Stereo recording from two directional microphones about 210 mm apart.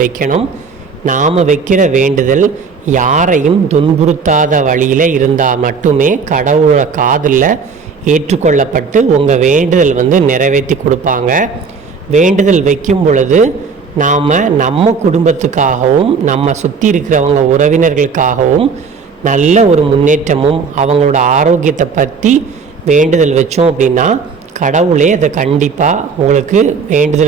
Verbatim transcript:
வைக்கணும். நாம் வைக்கிற வேண்டுதல் யாரையும் துன்புறுத்தாத வழியில் இருந்தால் மட்டுமே கடவுளோட காதில் ஏற்றுக்கொள்ளப்பட்டு உங்கள் வேண்டுதல் வந்து நிறைவேற்றி கொடுப்பாங்க. வேண்டுதல் வைக்கும் பொழுது நாம் நம்ம குடும்பத்துக்காகவும் நம்ம சுற்றி இருக்கிறவங்க உறவினர்களுக்காகவும் நல்ல ஒரு முன்னேற்றமும் அவங்களோட ஆரோக்கியத்தை பற்றி வேண்டுதல் வச்சோம் அப்படின்னா கடவுளே அதை கண்டிப்பாக உங்களுக்கு வேண்டுதல்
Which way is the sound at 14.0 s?
35° right (ahead or behind).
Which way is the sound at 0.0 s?
40° right (ahead or behind).